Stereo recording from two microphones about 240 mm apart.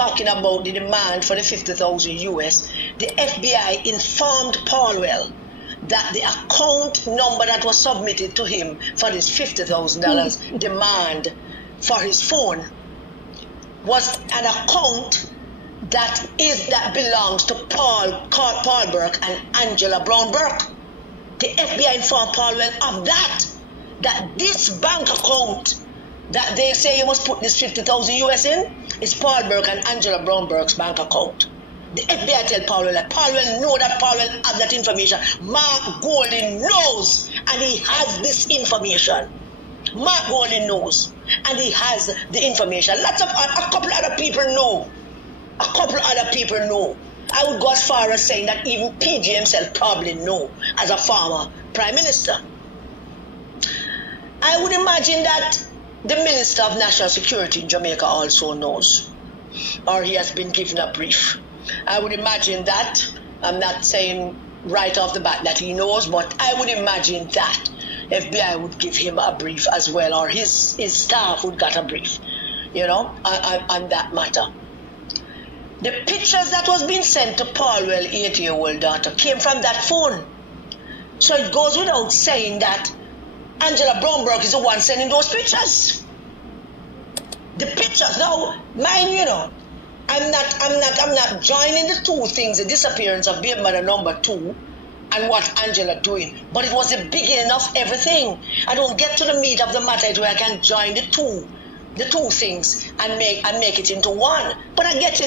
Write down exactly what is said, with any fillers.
talking about the demand for the fifty thousand U S, the F B I informed Paulwell that the account number that was submitted to him for this fifty thousand dollars demand for his phone was an account that is that belongs to Paul, Paul Burke and Angela Brown Burke. The F B I informed Paulwell of that, that this bank account that they say you must put this fifty thousand U S in is Paul Burke and Angela Brown Burke's bank account. The F B I tell Paulwell that Paulwell know that Paulwell have that information. Mark Golding knows, and he has this information. Mark Golding knows, and he has the information. Lots of a couple other people know. A couple other people know. I would go as far as saying that even P J himself probably know as a former prime minister. I would imagine that the Minister of National Security in Jamaica also knows, or he has been given a brief. I would imagine that, I'm not saying right off the bat that he knows, but I would imagine that F B I would give him a brief as well, or his, his staff would get a brief, you know, on, on that matter. The pictures that was being sent to Paulwell, eight-year-old daughter, came from that phone. So it goes without saying that Angela Brown Burke is the one sending those pictures. The pictures. Now, mind you know, I'm not, I'm not, I'm not joining the two things, the disappearance of baby mother number two and what Angela doing. But it was the beginning of everything. I don't get to the meat of the matter where I can join the two, the two things and make and make it into one. But I get in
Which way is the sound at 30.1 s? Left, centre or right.
Left.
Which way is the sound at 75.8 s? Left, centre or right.
Centre.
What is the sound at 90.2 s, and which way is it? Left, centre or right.
A woman's voice, centre.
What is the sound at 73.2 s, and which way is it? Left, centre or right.
A woman's voice, centre.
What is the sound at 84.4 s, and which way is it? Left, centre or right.
A woman's voice, centre.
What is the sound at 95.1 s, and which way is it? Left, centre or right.
A woman's voice, centre.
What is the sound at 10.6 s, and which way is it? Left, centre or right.
A woman's voice, left.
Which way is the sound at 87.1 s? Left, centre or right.
Centre.